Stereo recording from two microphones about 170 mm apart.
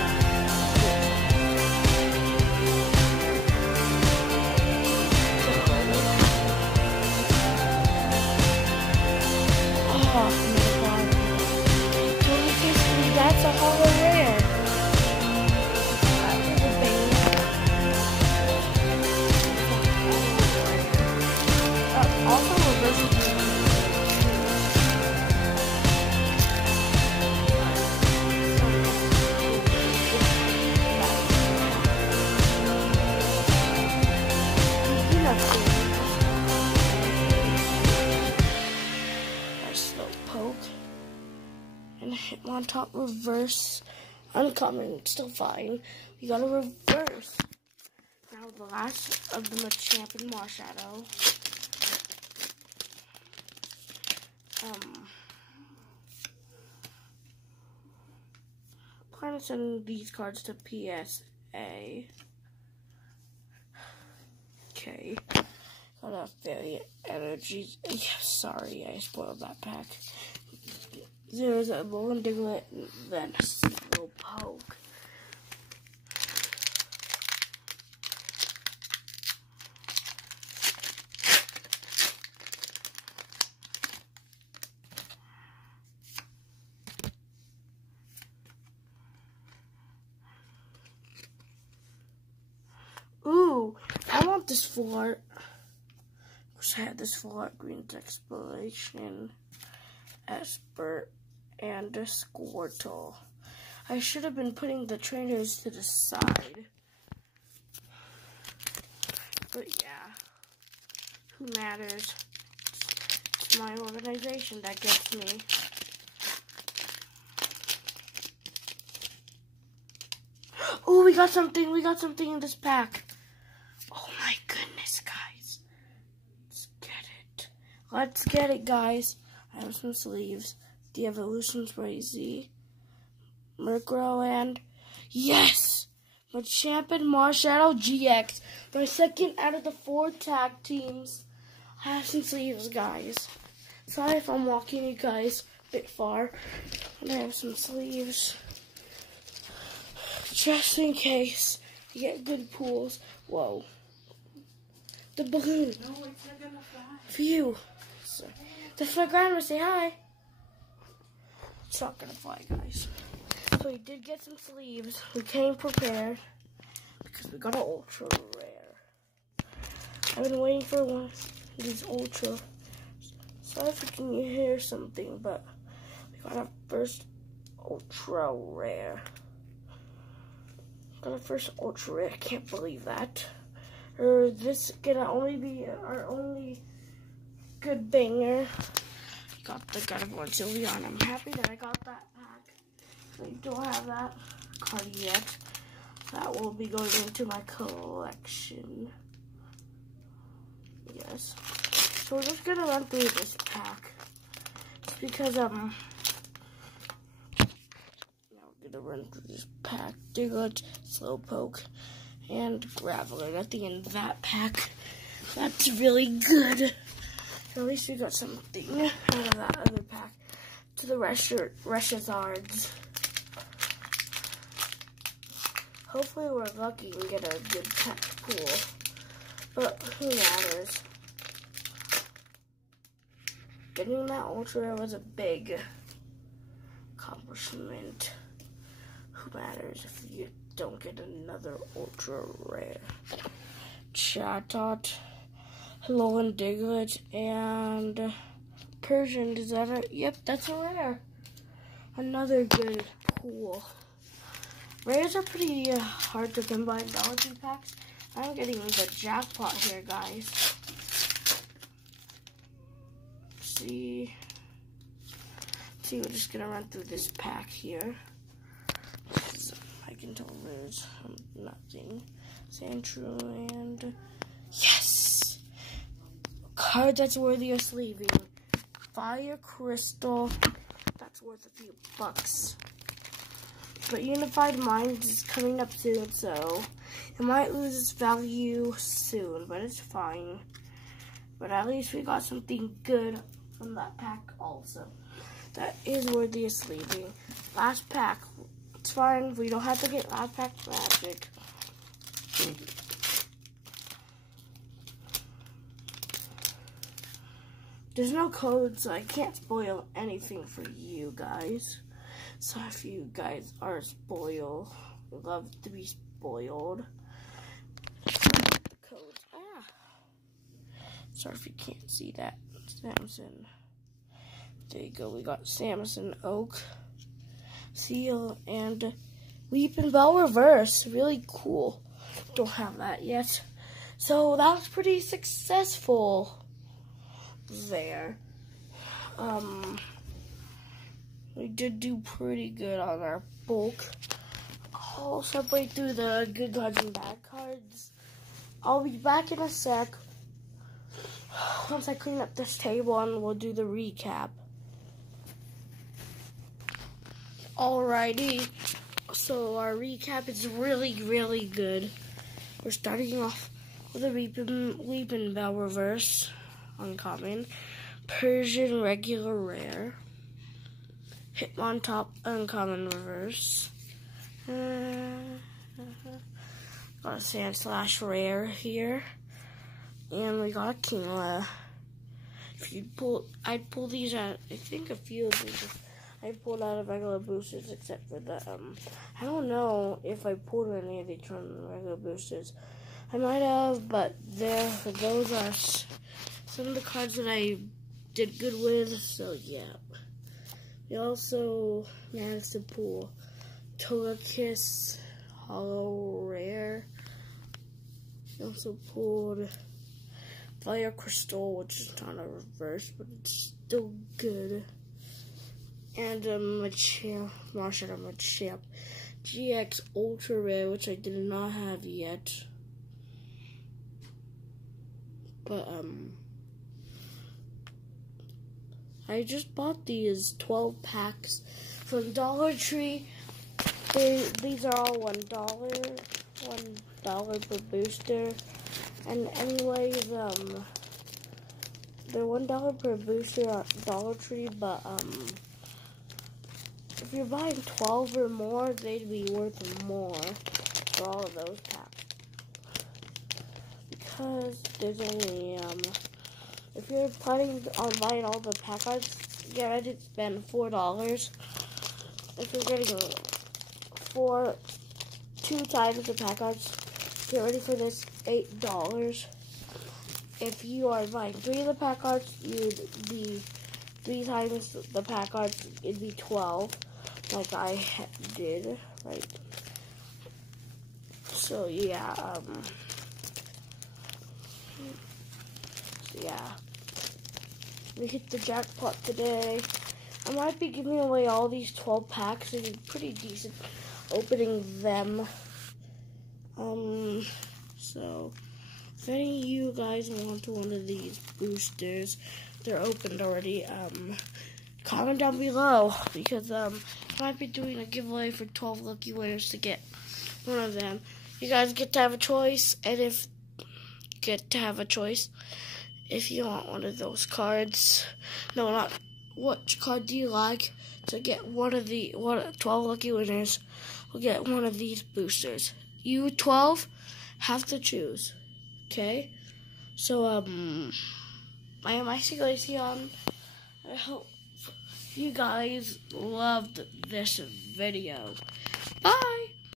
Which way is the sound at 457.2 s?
15° left (ahead or behind).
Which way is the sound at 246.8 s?
35° right (ahead or behind).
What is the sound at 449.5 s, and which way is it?
Speech, 15° left (ahead or behind).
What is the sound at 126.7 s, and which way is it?
Whispering, 10° right (ahead or behind).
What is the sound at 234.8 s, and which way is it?
A woman's voice, 5° left (ahead or behind).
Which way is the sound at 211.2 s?
20° right (ahead or behind).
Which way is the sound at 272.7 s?
30° right (ahead or behind).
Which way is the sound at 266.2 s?
Centre (ahead or behind).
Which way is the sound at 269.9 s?
40° right (ahead or behind).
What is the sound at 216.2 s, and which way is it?
Speech, 20° right (ahead or behind).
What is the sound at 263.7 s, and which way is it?
Speech, 5° right (ahead or behind).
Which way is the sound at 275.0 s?
40° right (ahead or behind).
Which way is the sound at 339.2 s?
5° left (ahead or behind).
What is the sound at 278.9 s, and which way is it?
Speech, 15° right (ahead or behind).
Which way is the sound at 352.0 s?
15° left (ahead or behind).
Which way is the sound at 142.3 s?
30° right (ahead or behind).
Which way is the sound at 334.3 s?
30° right (ahead or behind).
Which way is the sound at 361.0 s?
20° right (ahead or behind).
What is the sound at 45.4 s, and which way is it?
Speech, 50° right (ahead or behind).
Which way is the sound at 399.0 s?
25° right (ahead or behind).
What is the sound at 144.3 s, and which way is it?
Speech, 35° right (ahead or behind).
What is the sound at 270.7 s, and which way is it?
Speech, 35° right (ahead or behind).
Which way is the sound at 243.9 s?
35° right (ahead or behind).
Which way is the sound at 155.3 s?
55° right (ahead or behind).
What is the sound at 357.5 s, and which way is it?
Speech, 5° left (ahead or behind).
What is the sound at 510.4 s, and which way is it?
Speech, 5° right (ahead or behind).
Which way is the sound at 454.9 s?
35° left (ahead or behind).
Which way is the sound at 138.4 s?
45° right (ahead or behind).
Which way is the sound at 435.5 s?
30° left (ahead or behind).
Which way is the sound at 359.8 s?
10° right (ahead or behind).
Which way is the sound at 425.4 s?
30° right (ahead or behind).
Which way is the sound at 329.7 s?
25° right (ahead or behind).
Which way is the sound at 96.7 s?
15° right (ahead or behind).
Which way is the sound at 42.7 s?
20° right (ahead or behind).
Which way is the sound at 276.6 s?
40° right (ahead or behind).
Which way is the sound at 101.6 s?
20° right (ahead or behind).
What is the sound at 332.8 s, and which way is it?
Speech, 5° right (ahead or behind).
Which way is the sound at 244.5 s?
15° right (ahead or behind).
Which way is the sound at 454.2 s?
15° left (ahead or behind).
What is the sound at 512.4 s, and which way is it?
Speech, 10° left (ahead or behind).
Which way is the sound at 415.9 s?
20° right (ahead or behind).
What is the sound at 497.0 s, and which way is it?
Speech, 50° left (ahead or behind).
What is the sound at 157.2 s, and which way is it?
Speech, 20° right (ahead or behind).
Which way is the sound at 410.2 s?
10° right (ahead or behind).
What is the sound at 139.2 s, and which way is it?
Speech, 35° right (ahead or behind).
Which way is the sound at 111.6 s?
5° right (ahead or behind).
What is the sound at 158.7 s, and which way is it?
Speech, 25° right (ahead or behind).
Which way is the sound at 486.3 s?
5° left (ahead or behind).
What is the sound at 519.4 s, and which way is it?
A woman's voice, 25° left (ahead or behind).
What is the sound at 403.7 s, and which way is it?
Speech, 20° right (ahead or behind).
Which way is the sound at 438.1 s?
10° left (ahead or behind).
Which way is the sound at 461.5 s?
20° left (ahead or behind).